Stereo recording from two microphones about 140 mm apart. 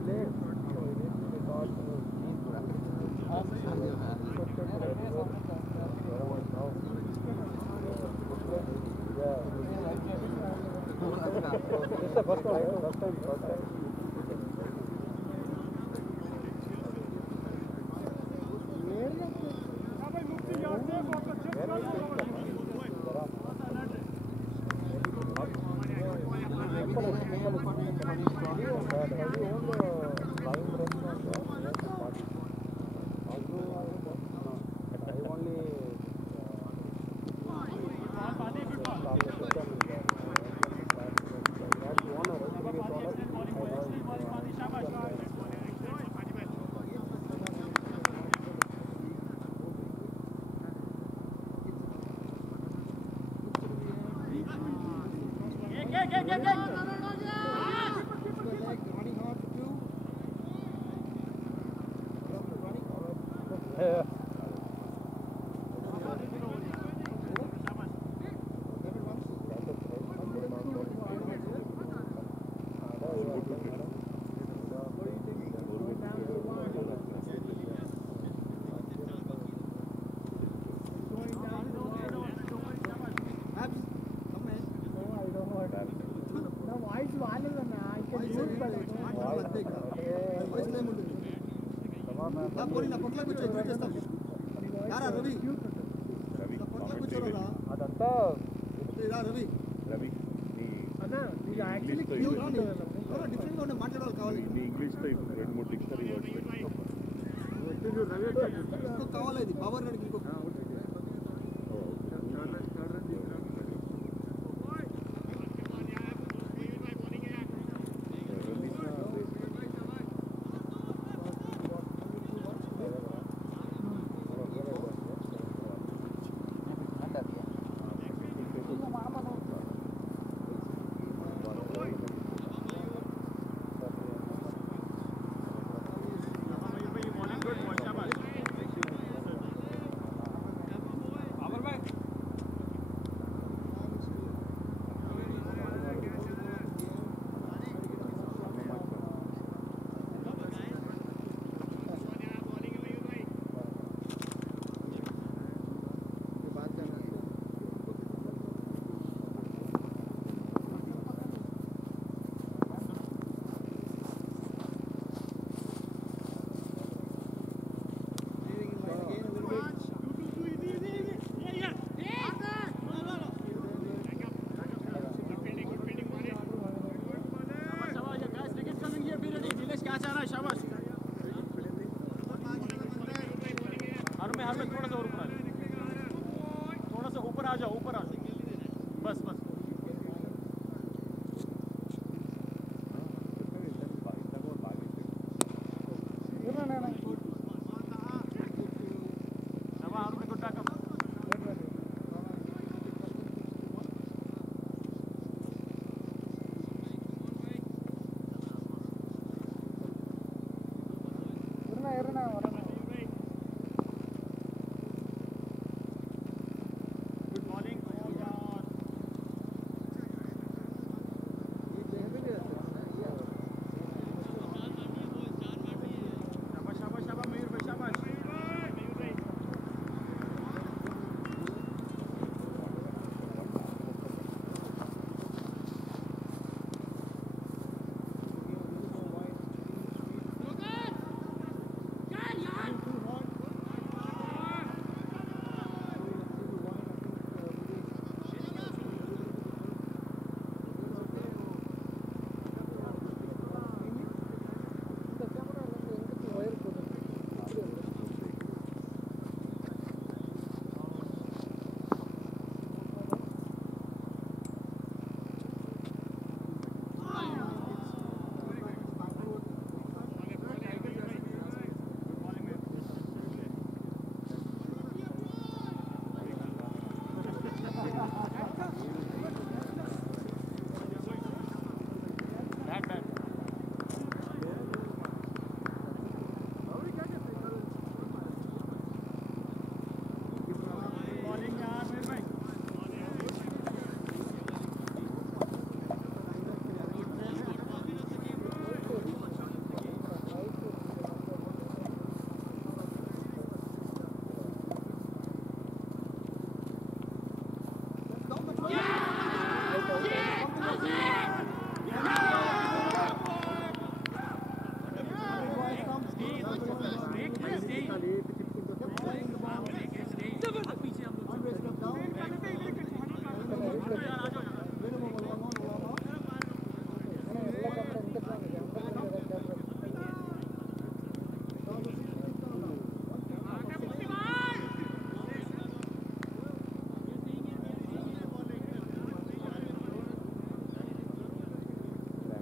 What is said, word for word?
थोड़ा सा ऊपर आ जाओ, ऊपर आ जाओ, बस बस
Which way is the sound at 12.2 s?
10° left (ahead or behind).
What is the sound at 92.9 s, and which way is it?
Speech, 10° left (ahead or behind).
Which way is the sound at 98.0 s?
15° left (ahead or behind).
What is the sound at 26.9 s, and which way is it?
Vehicle, 15° left (ahead or behind).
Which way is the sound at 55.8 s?
Centre (ahead or behind).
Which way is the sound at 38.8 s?
5° left (ahead or behind).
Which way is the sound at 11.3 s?
20° left (ahead or behind).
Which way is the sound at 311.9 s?
Centre (ahead or behind).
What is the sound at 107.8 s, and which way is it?
Speech, 20° left (ahead or behind).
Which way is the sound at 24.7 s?
Centre (ahead or behind).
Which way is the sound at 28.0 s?
Centre (ahead or behind).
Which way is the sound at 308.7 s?
Centre (ahead or behind).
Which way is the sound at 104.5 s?
20° left (ahead or behind).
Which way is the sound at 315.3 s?
Centre (ahead or behind).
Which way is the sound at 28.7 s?
5° left (ahead or behind).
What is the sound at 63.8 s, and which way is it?
Vehicle, 5° left (ahead or behind).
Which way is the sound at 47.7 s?
5° left (ahead or behind).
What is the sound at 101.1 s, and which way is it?
Speech, 20° left (ahead or behind).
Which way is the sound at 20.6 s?
5° right (ahead or behind).